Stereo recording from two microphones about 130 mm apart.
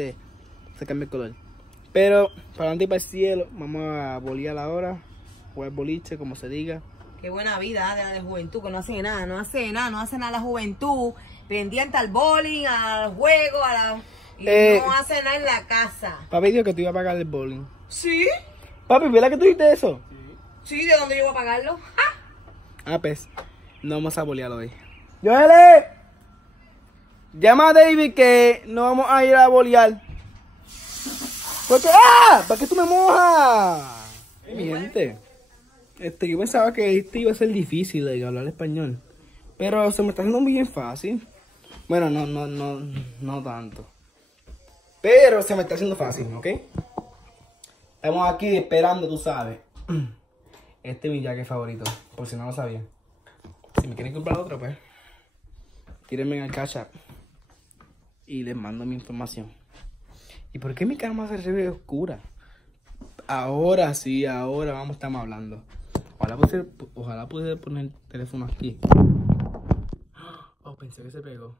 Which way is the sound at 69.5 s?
15° right (ahead or behind).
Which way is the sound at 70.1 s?
10° left (ahead or behind).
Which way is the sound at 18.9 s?
10° left (ahead or behind).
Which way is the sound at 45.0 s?
Centre (ahead or behind).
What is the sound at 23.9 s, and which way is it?
Speech, 5° left (ahead or behind).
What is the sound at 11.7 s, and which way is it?
Speech, 90° left.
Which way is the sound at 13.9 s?
5° left (ahead or behind).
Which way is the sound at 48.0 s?
5° left (ahead or behind).